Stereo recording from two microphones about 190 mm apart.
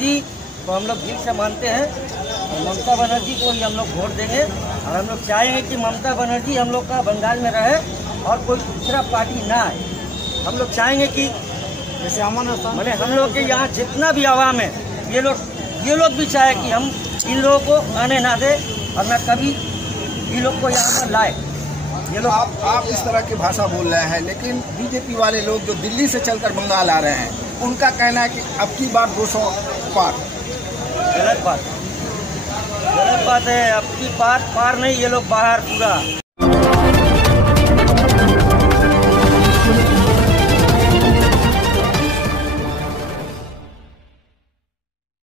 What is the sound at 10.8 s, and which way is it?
Speech, 10° left (ahead or behind).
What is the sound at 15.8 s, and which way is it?
Speech, 5° left (ahead or behind).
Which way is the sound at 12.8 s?
10° left (ahead or behind).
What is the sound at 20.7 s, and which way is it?
Speech, 15° right (ahead or behind).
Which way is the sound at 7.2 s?
10° left (ahead or behind).